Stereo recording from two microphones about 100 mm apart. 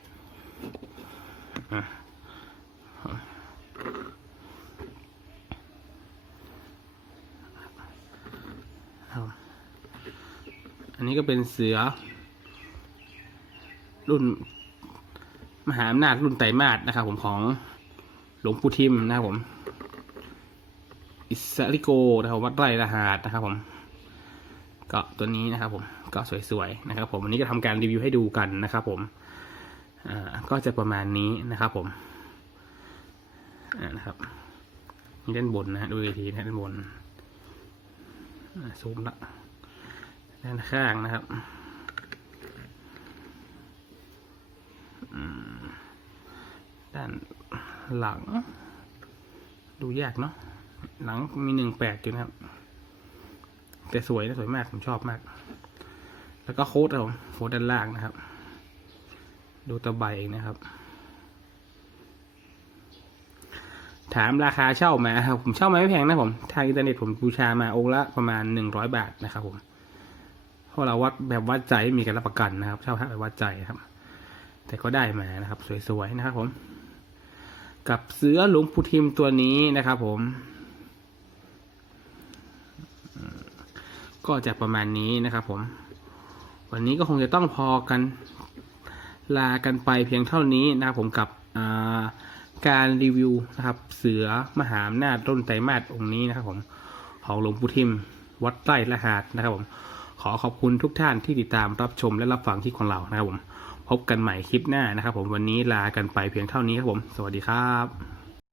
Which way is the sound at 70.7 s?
30° right (ahead or behind).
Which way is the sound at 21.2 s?
30° right (ahead or behind).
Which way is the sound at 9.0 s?
30° right (ahead or behind).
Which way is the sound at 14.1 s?
35° right (ahead or behind).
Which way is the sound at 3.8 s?
35° right (ahead or behind).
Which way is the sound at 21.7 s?
30° right (ahead or behind).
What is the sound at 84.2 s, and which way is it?
Speech, 35° right (ahead or behind).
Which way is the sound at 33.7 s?
25° right (ahead or behind).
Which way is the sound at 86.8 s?
25° right (ahead or behind).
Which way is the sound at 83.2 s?
30° right (ahead or behind).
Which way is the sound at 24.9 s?
35° right (ahead or behind).